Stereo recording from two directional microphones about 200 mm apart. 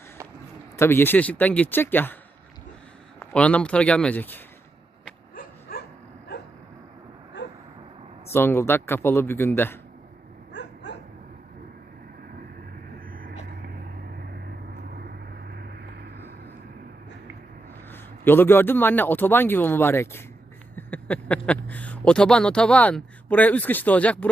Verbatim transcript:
Tabii yeşil ışıktan geçecek ya. O yandan bu tarafa gelmeyecek. Zonguldak kapalı bir günde. Yolu gördün mü anne? Otoban gibi mübarek. Otoban otoban. Buraya üst kışta olacak.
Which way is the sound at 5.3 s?
45° left (ahead or behind).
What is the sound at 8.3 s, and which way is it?
Speech, 10° left (ahead or behind).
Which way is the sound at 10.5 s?
60° left (ahead or behind).